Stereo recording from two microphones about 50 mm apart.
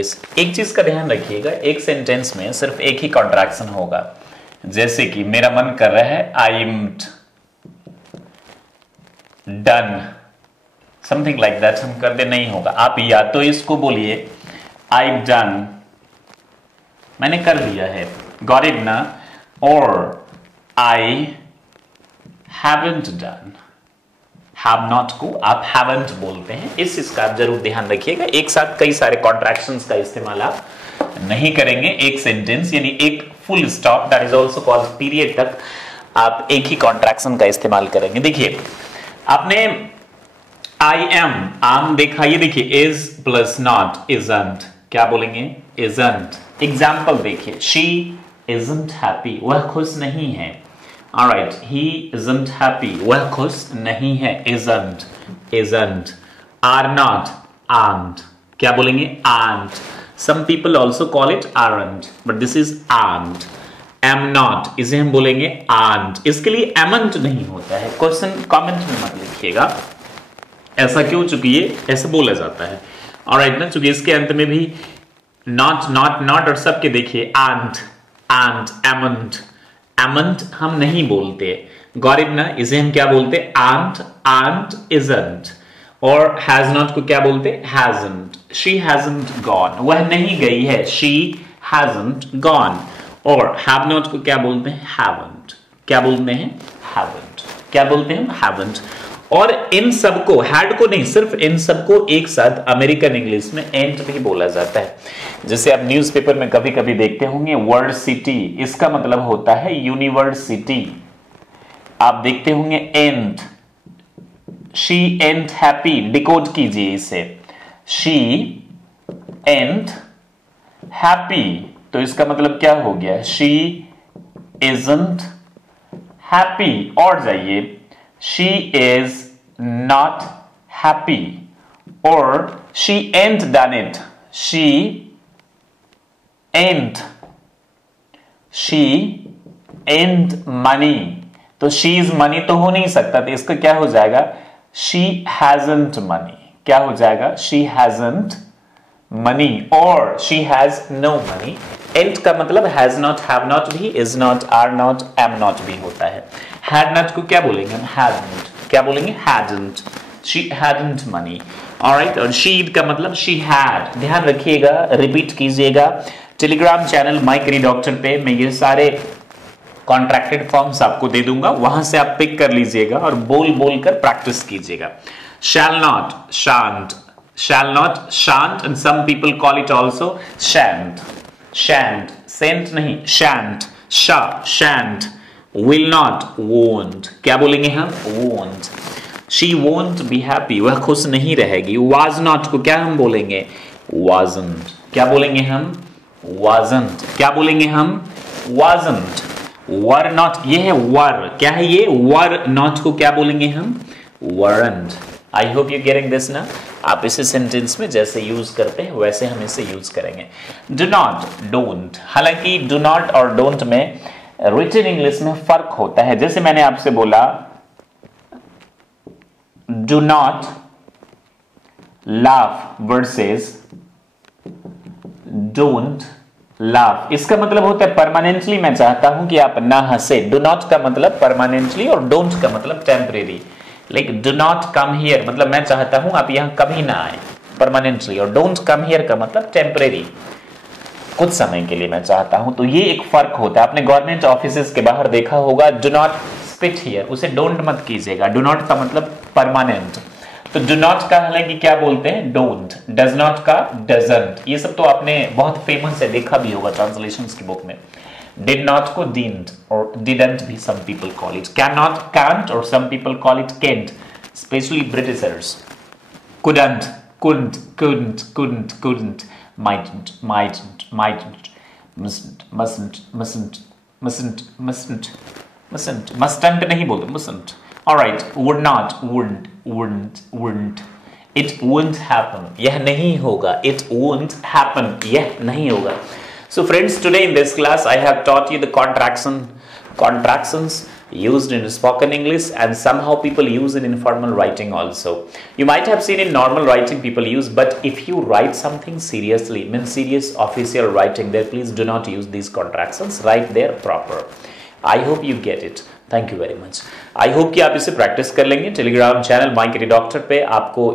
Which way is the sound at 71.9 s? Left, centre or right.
Centre.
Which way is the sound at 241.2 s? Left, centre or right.
Centre.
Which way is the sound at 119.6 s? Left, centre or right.
Centre.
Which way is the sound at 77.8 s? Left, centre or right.
Centre.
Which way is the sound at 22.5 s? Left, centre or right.
Centre.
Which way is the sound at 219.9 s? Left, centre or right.
Centre.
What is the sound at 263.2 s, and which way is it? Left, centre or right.
Speech, centre.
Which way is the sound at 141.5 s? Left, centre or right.
Centre.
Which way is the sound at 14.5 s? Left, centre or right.
Centre.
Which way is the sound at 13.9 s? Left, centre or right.
Centre.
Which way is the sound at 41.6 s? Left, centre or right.
Centre.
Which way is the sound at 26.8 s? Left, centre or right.
Centre.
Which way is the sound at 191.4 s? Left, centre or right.
Centre.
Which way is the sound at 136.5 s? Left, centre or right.
Centre.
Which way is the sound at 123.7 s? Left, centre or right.
Centre.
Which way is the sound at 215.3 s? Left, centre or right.
Centre.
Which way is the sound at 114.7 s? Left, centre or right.
Centre.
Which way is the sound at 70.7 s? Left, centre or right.
Centre.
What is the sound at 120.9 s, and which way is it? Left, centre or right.
Speech, centre.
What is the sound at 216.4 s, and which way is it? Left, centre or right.
Speech, centre.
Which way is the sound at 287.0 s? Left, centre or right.
Centre.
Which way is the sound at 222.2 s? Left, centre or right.
Centre.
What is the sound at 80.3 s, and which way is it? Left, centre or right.
Speech, centre.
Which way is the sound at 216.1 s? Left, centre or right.
Centre.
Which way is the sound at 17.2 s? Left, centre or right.
Centre.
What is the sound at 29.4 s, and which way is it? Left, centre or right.
Chopping, centre.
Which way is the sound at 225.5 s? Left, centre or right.
Centre.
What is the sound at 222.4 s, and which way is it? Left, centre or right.
A man's voice, centre.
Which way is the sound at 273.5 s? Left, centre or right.
Centre.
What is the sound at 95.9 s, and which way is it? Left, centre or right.
A man's voice, centre.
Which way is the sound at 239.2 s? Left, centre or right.
Centre.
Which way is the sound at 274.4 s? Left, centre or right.
Centre.